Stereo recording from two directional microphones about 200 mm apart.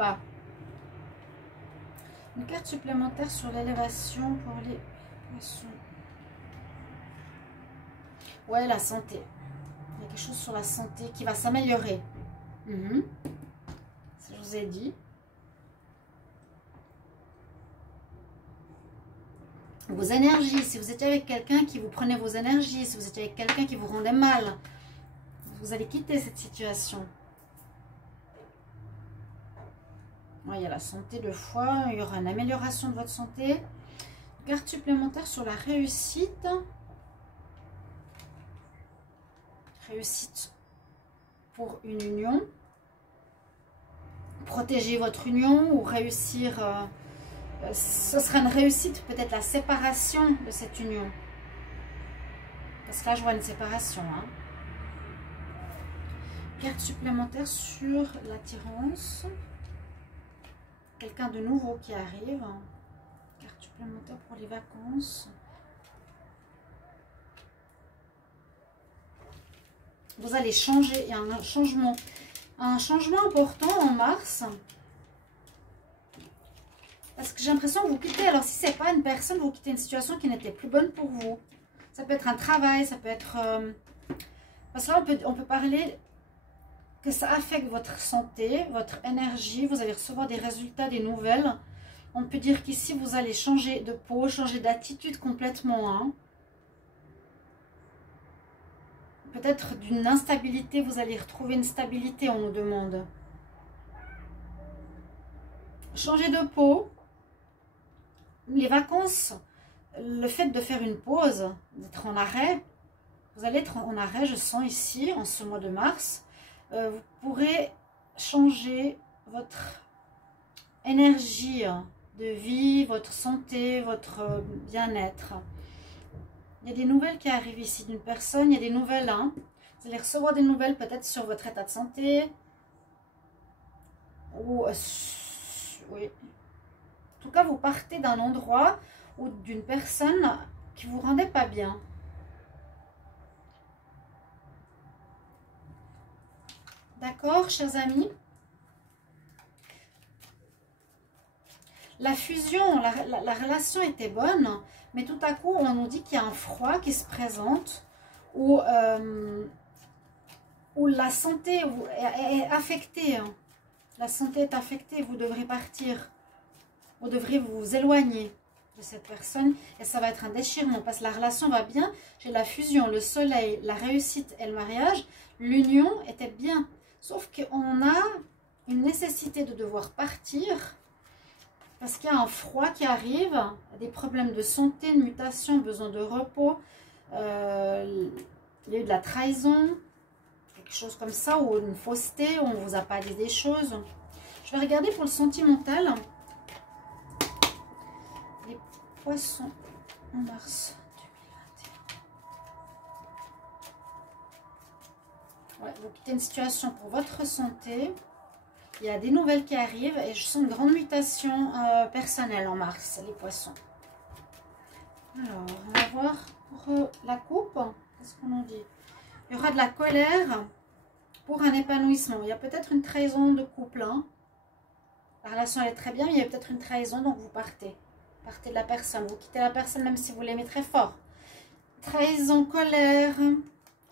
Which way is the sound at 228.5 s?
45° right (ahead or behind).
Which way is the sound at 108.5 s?
40° right (ahead or behind).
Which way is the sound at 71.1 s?
45° right (ahead or behind).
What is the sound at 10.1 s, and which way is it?
A woman's voice, 45° right (ahead or behind).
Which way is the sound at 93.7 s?
40° right (ahead or behind).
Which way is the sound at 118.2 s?
40° right (ahead or behind).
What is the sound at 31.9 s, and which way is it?
A woman's voice, 45° right (ahead or behind).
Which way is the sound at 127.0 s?
35° right (ahead or behind).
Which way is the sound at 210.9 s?
45° right (ahead or behind).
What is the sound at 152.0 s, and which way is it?
A woman's voice, 45° right (ahead or behind).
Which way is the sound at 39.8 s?
45° right (ahead or behind).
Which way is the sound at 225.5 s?
45° right (ahead or behind).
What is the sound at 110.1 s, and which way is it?
A woman's voice, 40° right (ahead or behind).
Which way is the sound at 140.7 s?
40° right (ahead or behind).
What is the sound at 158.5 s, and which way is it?
Speech, 40° right (ahead or behind).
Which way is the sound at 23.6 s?
45° right (ahead or behind).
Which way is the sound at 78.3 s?
45° right (ahead or behind).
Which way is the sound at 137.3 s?
40° right (ahead or behind).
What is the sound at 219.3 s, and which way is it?
A woman's voice, 45° right (ahead or behind).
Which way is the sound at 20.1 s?
45° right (ahead or behind).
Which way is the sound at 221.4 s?
45° right (ahead or behind).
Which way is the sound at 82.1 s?
45° right (ahead or behind).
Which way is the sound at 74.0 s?
45° right (ahead or behind).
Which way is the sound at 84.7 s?
40° right (ahead or behind).